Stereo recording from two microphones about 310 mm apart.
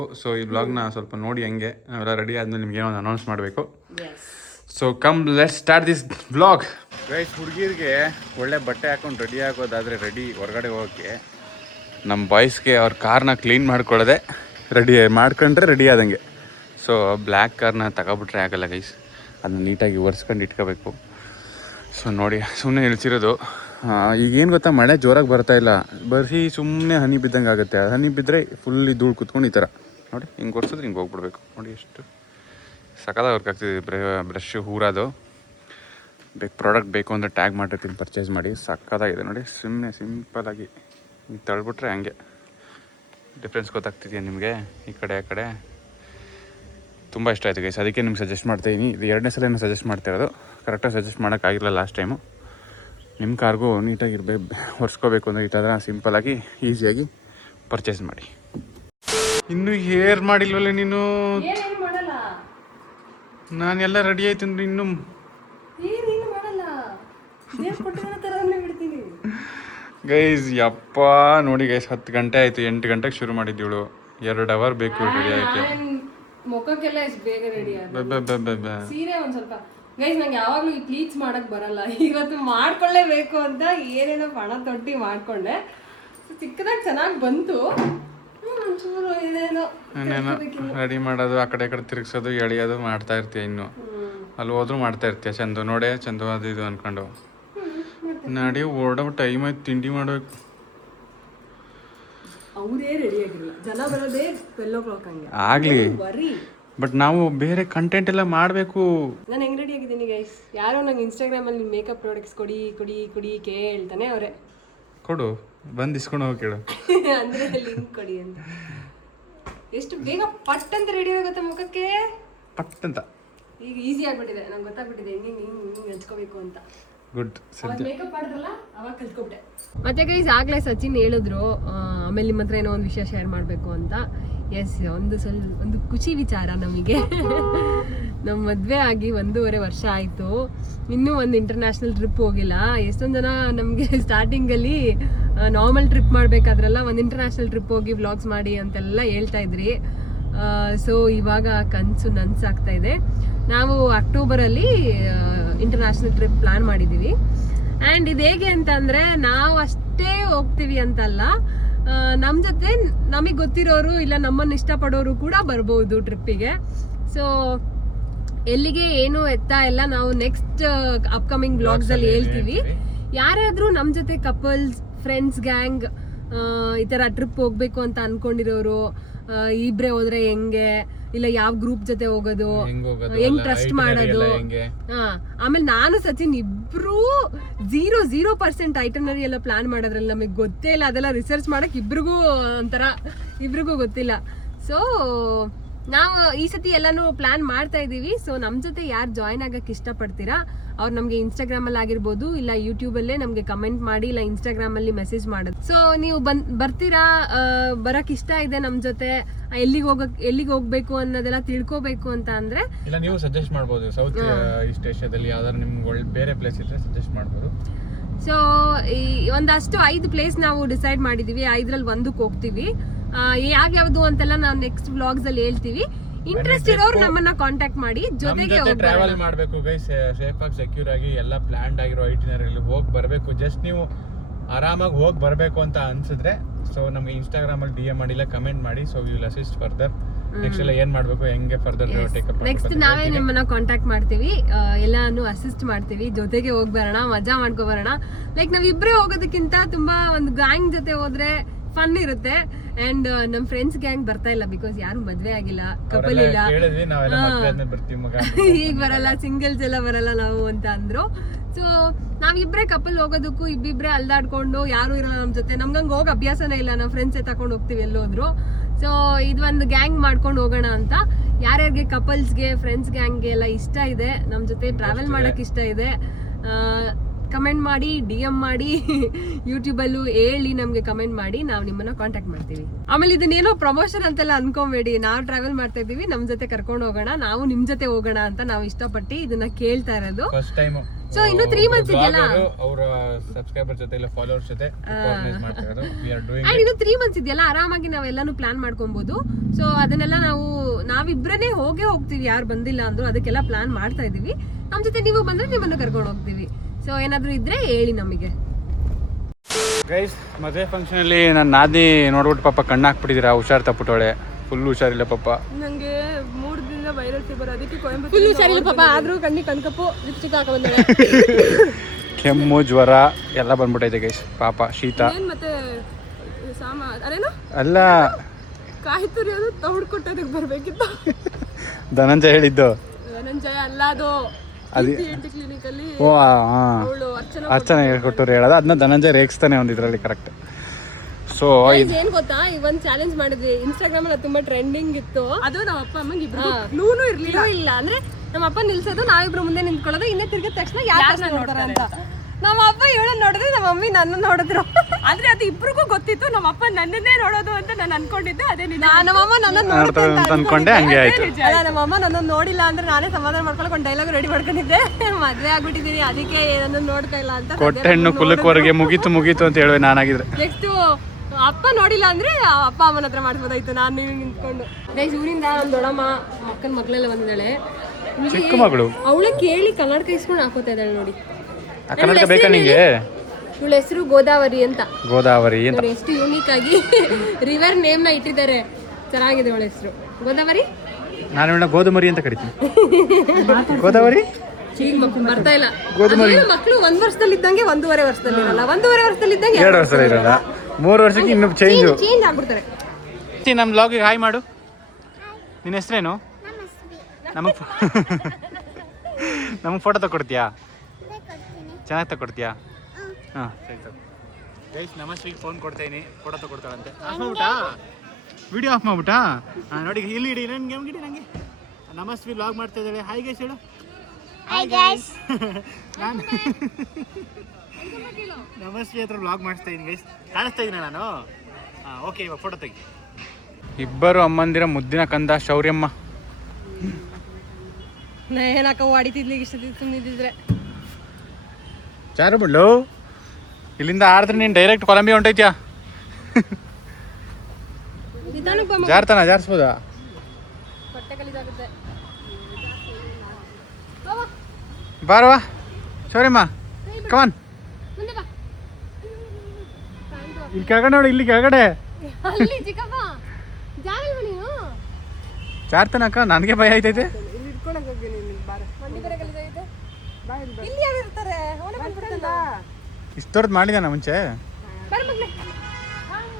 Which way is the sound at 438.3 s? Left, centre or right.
Right.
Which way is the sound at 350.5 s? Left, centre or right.
Centre.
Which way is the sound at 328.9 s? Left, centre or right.
Left.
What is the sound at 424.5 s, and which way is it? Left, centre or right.
A man's voice, centre.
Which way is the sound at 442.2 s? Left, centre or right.
Centre.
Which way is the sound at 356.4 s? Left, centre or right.
Left.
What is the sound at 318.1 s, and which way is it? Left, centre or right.
Speech, right.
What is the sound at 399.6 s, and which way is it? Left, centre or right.
A man's voice, centre.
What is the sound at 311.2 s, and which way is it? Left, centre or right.
Speech, centre.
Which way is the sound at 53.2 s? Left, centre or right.
Centre.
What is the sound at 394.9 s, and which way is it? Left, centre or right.
A woman's voice, left.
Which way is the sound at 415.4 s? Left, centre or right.
Centre.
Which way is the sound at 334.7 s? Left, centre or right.
Centre.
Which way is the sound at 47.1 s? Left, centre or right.
Centre.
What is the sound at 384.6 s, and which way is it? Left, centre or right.
Speech, centre.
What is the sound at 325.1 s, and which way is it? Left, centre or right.
Speech, left.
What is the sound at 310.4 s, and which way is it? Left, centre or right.
Speech, centre.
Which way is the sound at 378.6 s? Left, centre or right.
Centre.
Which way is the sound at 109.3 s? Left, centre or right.
Centre.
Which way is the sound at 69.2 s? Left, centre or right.
Centre.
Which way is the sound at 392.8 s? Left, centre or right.
Centre.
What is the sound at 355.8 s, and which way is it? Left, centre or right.
Speech, centre.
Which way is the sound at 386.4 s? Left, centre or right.
Left.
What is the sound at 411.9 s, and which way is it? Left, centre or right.
A man's voice, centre.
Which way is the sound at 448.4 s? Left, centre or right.
Right.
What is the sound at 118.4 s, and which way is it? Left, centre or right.
A man's voice, centre.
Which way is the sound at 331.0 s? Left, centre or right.
Centre.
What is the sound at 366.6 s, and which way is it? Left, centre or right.
Speech, centre.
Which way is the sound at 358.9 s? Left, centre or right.
Centre.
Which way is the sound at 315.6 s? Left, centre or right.
Centre.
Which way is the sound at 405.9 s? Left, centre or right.
Centre.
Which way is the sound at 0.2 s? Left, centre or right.
Centre.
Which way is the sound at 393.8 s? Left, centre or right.
Centre.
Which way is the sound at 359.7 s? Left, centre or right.
Centre.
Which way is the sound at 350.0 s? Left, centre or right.
Right.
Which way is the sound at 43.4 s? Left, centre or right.
Centre.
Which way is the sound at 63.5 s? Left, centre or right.
Centre.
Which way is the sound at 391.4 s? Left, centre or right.
Centre.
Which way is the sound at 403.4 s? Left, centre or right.
Centre.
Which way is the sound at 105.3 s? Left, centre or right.
Centre.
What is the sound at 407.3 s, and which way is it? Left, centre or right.
A man's voice, centre.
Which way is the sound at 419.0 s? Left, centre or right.
Centre.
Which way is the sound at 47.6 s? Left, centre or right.
Centre.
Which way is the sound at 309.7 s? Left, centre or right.
Centre.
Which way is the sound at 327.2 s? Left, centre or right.
Centre.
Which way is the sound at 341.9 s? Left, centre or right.
Centre.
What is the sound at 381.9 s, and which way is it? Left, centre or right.
Speech, centre.